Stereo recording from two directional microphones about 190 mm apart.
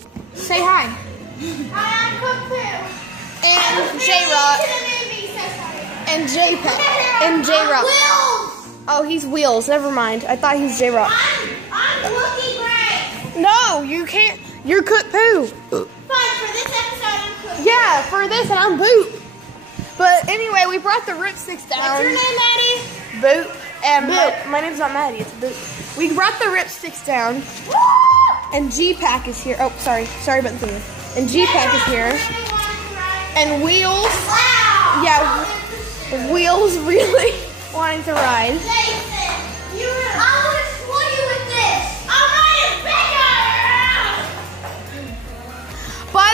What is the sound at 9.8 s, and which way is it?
A child's voice, 10° left (ahead or behind).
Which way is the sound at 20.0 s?
10° right (ahead or behind).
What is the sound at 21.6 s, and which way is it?
Speech, 25° left (ahead or behind).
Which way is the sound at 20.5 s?
5° left (ahead or behind).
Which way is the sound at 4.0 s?
Centre (ahead or behind).